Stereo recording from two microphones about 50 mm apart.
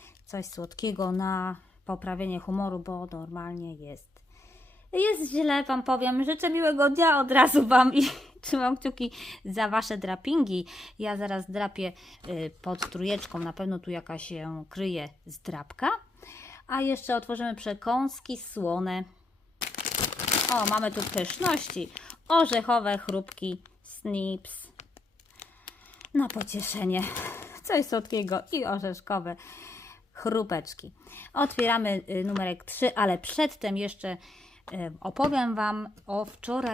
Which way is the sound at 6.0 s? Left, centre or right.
Right.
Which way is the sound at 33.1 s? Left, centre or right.
Left.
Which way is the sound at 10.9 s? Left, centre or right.
Centre.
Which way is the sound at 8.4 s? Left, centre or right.
Centre.